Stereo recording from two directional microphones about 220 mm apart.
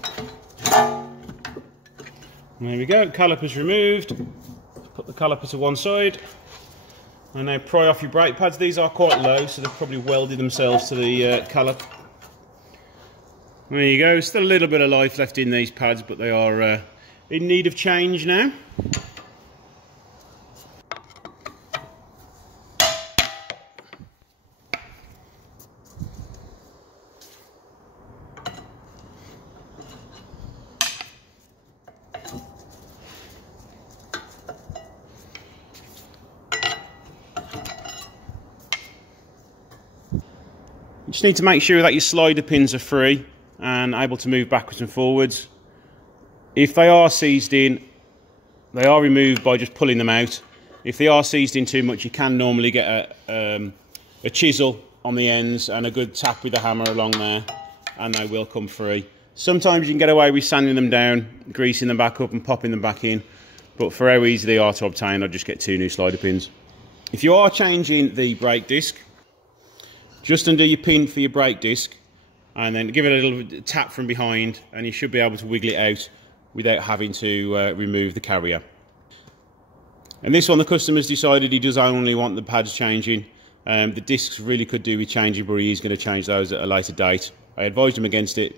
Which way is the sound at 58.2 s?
30° right (ahead or behind).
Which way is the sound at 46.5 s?
5° right (ahead or behind).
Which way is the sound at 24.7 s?
50° right (ahead or behind).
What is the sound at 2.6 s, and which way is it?
Speech, 40° right (ahead or behind).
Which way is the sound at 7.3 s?
35° right (ahead or behind).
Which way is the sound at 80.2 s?
25° right (ahead or behind).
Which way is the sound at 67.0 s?
30° right (ahead or behind).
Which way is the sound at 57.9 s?
50° right (ahead or behind).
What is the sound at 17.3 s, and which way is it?
Speech, 35° right (ahead or behind).